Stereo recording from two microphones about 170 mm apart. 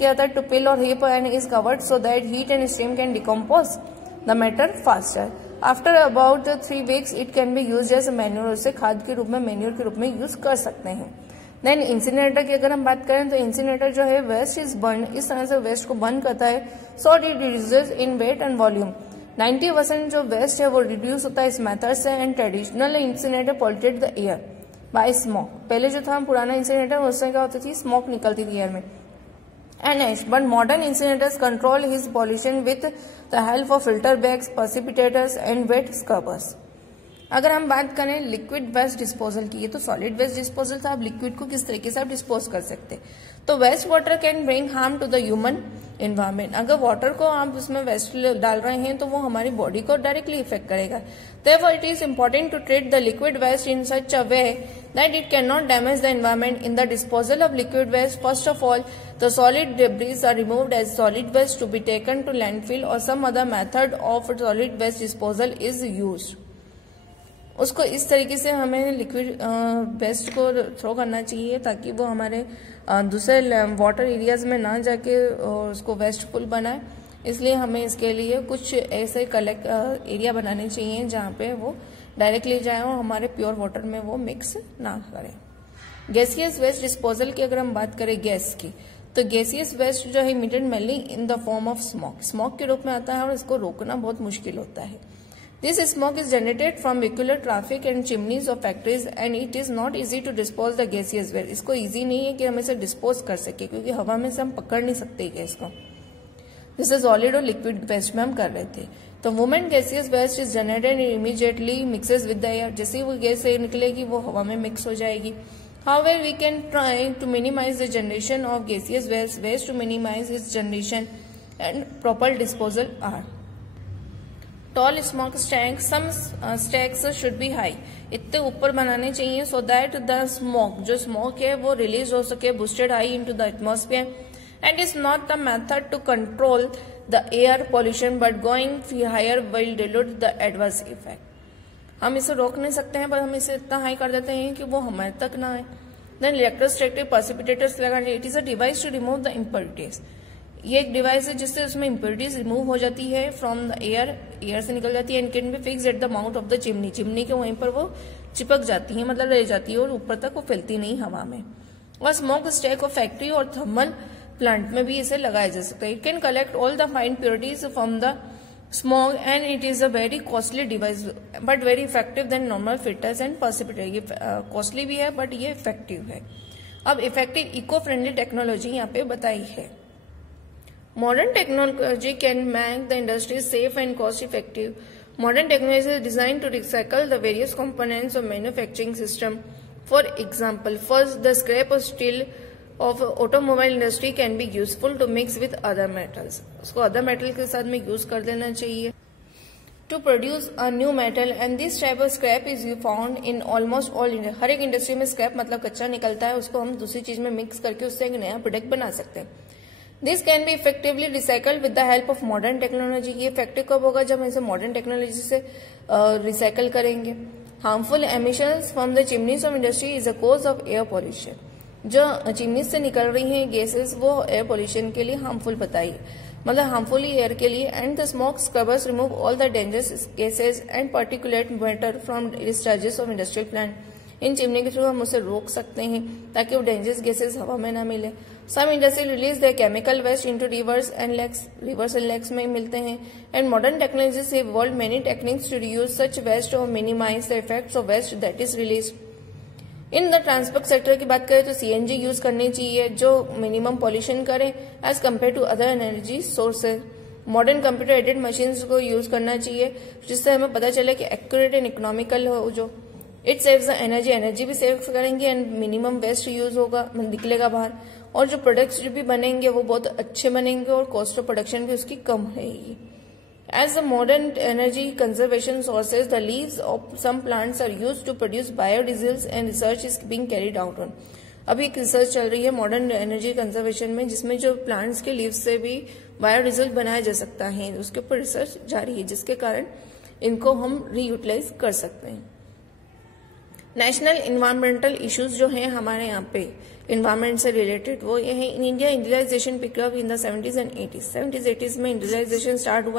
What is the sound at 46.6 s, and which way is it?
A woman's voice, 30° left (ahead or behind).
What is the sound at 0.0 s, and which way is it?
A woman's voice, 20° left (ahead or behind).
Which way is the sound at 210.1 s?
25° left (ahead or behind).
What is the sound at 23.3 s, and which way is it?
A woman's voice, 15° left (ahead or behind).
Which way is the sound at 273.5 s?
30° left (ahead or behind).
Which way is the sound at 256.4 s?
30° left (ahead or behind).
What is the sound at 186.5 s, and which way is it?
A woman's voice, 40° left (ahead or behind).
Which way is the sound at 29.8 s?
20° left (ahead or behind).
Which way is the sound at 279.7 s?
30° left (ahead or behind).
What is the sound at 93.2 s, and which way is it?
A woman's voice, 25° left (ahead or behind).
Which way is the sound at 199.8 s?
25° left (ahead or behind).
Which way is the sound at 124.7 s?
30° left (ahead or behind).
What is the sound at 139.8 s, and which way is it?
A woman's voice, 35° left (ahead or behind).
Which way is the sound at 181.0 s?
35° left (ahead or behind).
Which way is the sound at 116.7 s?
35° left (ahead or behind).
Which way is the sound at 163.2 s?
35° left (ahead or behind).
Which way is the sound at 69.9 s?
30° left (ahead or behind).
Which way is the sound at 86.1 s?
30° left (ahead or behind).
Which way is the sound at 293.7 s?
40° left (ahead or behind).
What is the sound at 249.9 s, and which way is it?
A woman's voice, 30° left (ahead or behind).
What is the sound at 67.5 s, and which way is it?
A woman's voice, 30° left (ahead or behind).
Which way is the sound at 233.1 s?
25° left (ahead or behind).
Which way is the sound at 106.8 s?
30° left (ahead or behind).